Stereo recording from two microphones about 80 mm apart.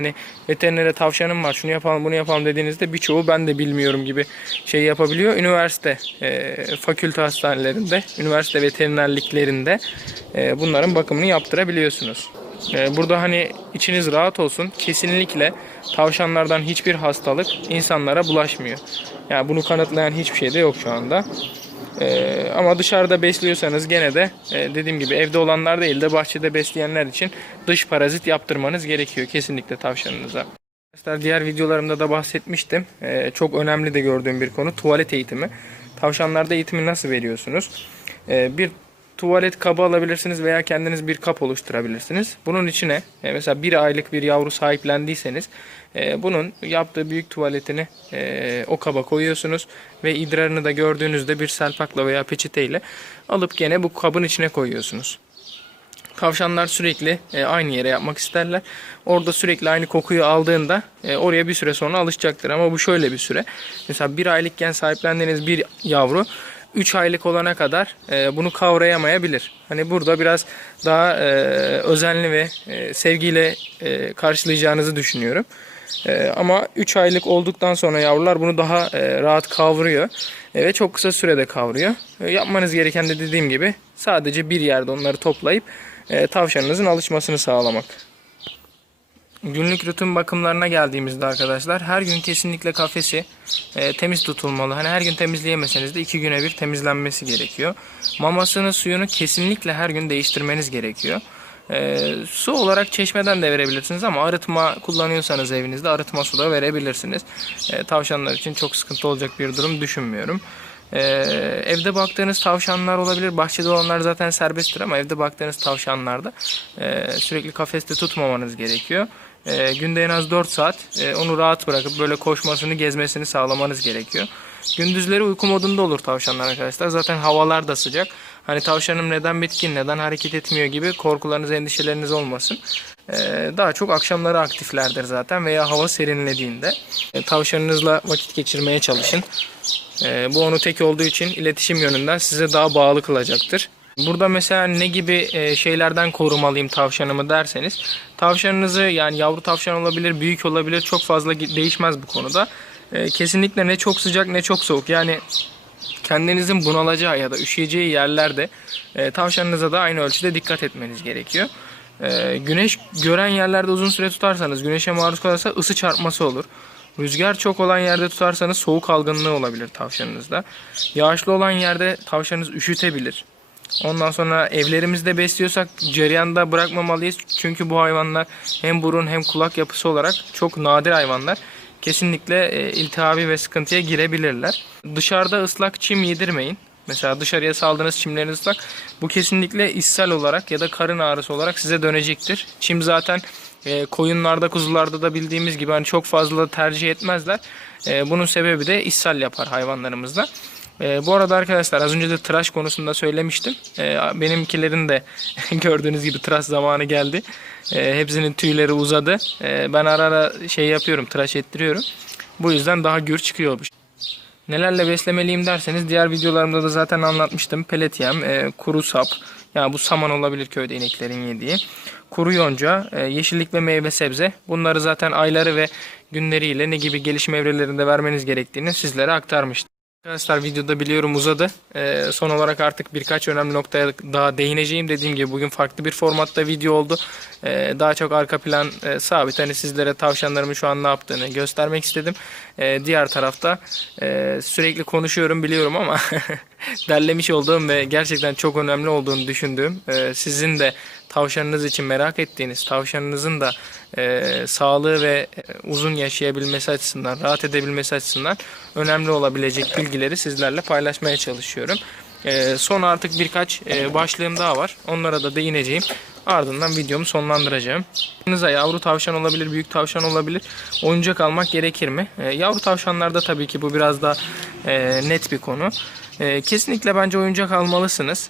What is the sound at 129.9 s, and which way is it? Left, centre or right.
Speech, centre.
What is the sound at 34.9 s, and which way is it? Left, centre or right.
A man's voice, centre.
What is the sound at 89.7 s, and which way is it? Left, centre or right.
Speech, left.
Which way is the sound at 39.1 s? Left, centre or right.
Centre.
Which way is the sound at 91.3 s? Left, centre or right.
Centre.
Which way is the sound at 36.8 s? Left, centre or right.
Left.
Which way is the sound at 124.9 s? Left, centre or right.
Centre.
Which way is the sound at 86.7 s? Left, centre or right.
Left.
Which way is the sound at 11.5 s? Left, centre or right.
Centre.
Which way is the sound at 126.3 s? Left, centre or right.
Centre.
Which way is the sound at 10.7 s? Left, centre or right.
Left.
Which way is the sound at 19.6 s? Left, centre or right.
Left.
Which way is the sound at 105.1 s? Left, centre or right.
Left.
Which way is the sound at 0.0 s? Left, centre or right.
Centre.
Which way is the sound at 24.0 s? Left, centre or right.
Left.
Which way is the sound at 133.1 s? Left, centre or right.
Left.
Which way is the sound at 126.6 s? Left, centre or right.
Centre.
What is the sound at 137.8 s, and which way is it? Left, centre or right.
Speech, left.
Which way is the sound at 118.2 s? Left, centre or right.
Centre.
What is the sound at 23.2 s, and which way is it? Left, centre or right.
Speech, left.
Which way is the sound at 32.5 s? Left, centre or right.
Left.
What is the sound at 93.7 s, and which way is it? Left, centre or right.
Speech, left.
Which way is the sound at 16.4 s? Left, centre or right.
Centre.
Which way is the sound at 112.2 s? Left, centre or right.
Centre.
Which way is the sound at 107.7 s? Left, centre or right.
Left.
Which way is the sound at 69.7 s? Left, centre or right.
Left.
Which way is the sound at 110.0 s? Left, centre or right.
Centre.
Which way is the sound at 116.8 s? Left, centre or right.
Left.